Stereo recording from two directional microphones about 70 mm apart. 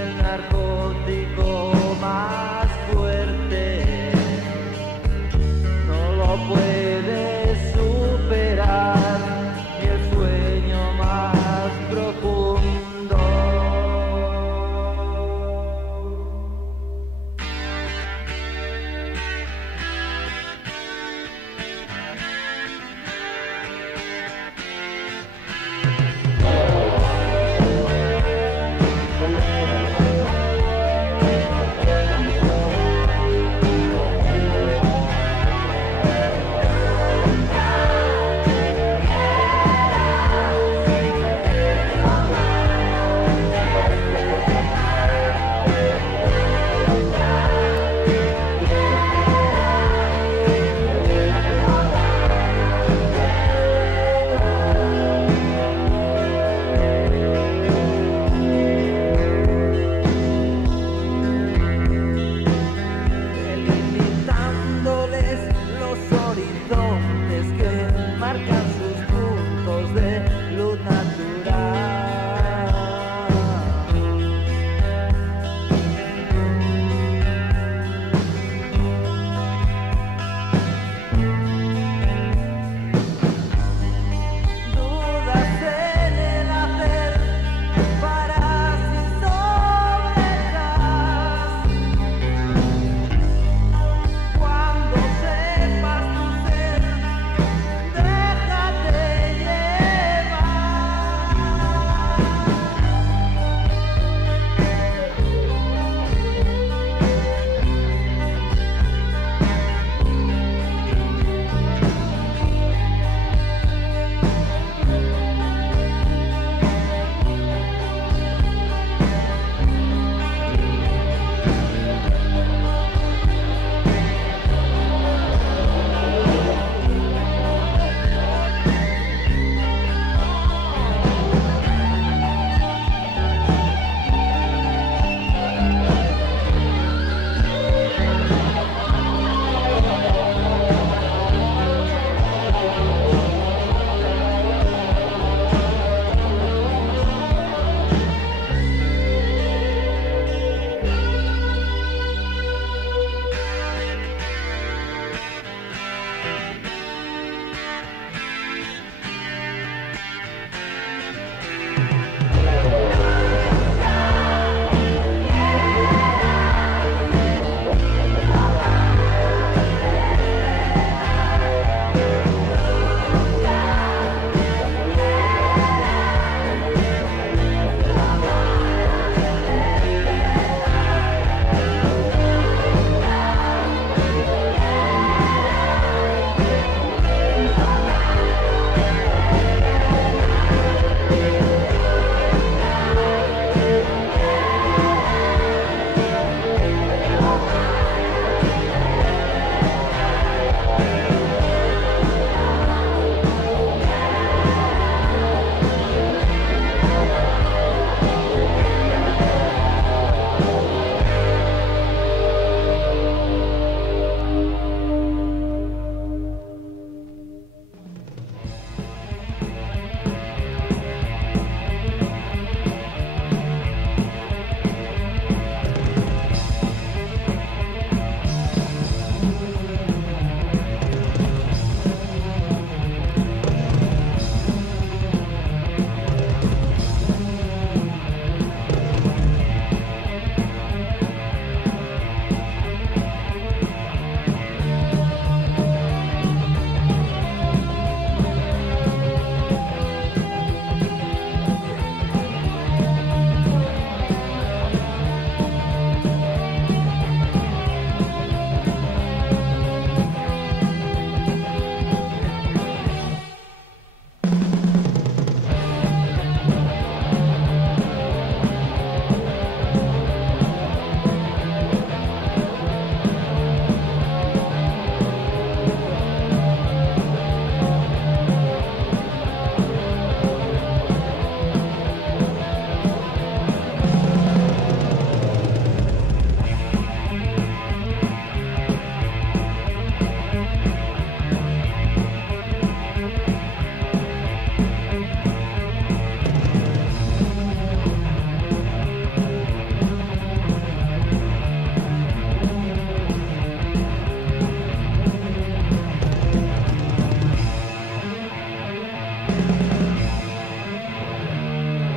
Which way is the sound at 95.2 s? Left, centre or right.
Right.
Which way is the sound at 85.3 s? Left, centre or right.
Right.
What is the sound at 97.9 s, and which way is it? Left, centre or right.
Music, right.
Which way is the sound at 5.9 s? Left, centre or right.
Right.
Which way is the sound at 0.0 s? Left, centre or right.
Right.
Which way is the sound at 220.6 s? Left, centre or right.
Right.